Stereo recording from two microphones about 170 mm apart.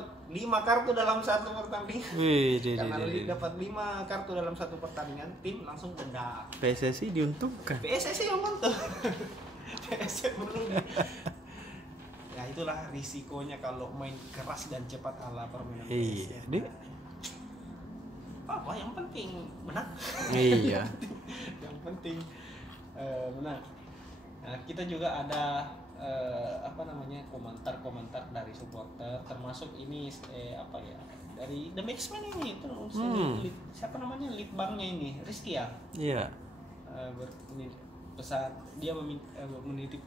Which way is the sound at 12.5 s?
Centre (ahead or behind).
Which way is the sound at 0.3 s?
Centre (ahead or behind).